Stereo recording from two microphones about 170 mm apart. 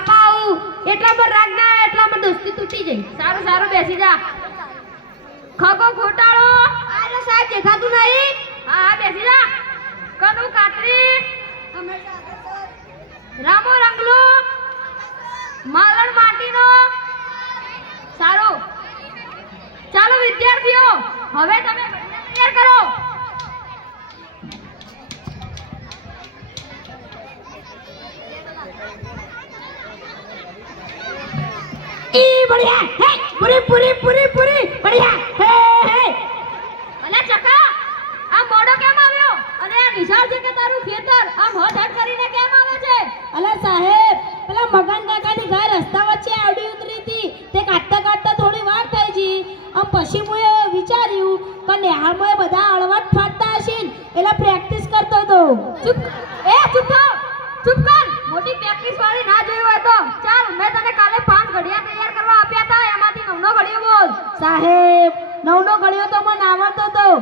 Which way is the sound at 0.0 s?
30° right (ahead or behind).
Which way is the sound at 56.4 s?
25° right (ahead or behind).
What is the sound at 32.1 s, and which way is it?
Speech, 25° right (ahead or behind).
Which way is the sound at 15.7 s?
25° right (ahead or behind).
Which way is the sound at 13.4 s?
25° right (ahead or behind).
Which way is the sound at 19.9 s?
25° right (ahead or behind).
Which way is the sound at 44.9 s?
25° right (ahead or behind).